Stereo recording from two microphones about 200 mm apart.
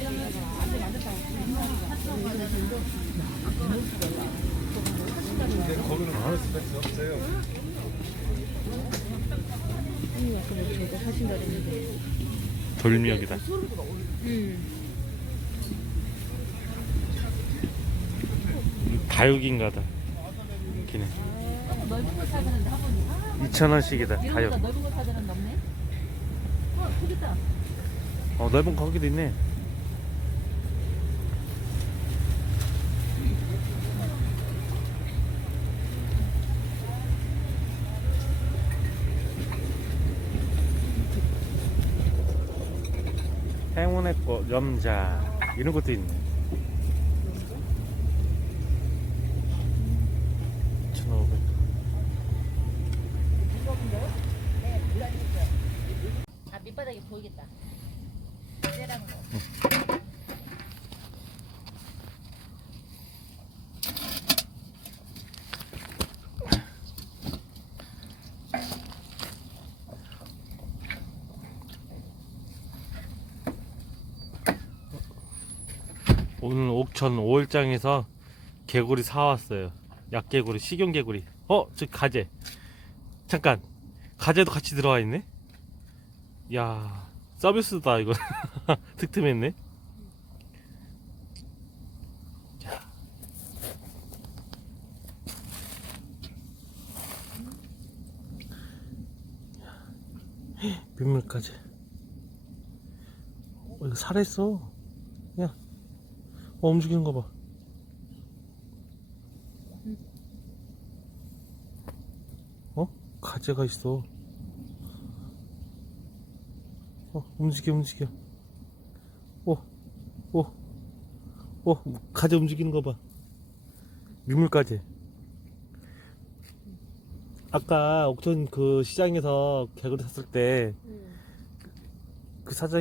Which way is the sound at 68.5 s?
65° left (ahead or behind).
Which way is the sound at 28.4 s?
15° left (ahead or behind).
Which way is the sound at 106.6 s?
10° left (ahead or behind).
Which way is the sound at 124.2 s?
15° left (ahead or behind).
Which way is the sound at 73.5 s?
65° left (ahead or behind).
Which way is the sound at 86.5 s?
Centre (ahead or behind).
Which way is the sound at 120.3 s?
15° left (ahead or behind).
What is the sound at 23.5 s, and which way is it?
Speech, 15° left (ahead or behind).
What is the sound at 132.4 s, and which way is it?
Speech, 10° left (ahead or behind).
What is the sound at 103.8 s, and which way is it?
Speech, 5° left (ahead or behind).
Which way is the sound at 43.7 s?
15° left (ahead or behind).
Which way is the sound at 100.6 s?
5° left (ahead or behind).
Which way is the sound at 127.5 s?
25° left (ahead or behind).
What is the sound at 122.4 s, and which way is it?
Speech, 30° left (ahead or behind).